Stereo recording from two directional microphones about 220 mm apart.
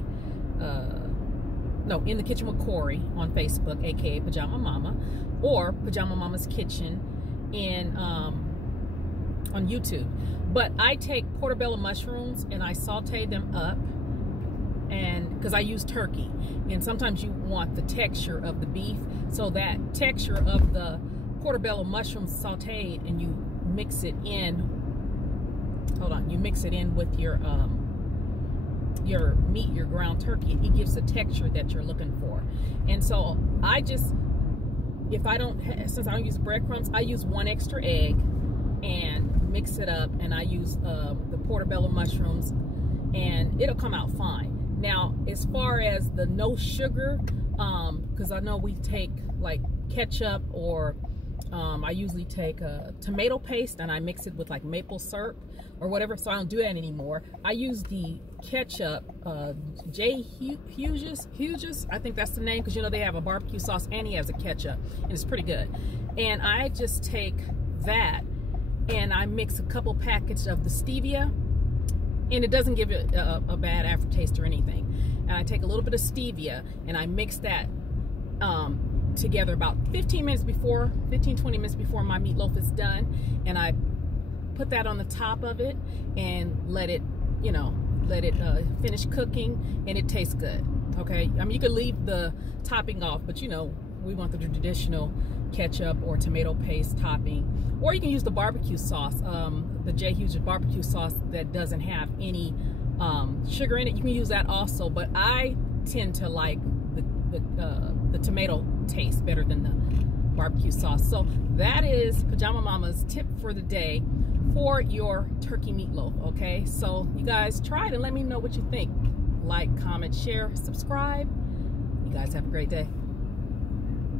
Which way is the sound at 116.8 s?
20° right (ahead or behind).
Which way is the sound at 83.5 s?
20° right (ahead or behind).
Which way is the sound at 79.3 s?
20° right (ahead or behind).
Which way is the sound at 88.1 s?
15° right (ahead or behind).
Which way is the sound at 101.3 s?
20° right (ahead or behind).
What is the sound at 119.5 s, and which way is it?
Speech, 20° right (ahead or behind).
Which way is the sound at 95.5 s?
20° right (ahead or behind).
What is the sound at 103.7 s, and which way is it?
Speech, 20° right (ahead or behind).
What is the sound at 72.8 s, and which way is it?
Speech, 15° right (ahead or behind).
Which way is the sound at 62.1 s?
15° right (ahead or behind).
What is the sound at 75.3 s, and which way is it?
Speech, 20° right (ahead or behind).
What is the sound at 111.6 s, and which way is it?
Speech, 20° right (ahead or behind).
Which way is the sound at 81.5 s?
20° right (ahead or behind).